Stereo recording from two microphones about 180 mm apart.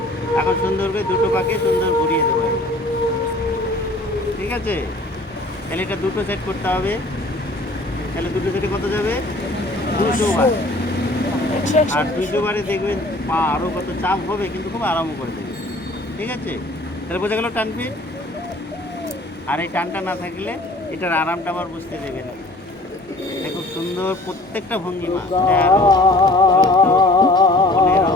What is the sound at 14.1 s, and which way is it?
Speech, 10° left (ahead or behind).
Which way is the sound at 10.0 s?
50° left (ahead or behind).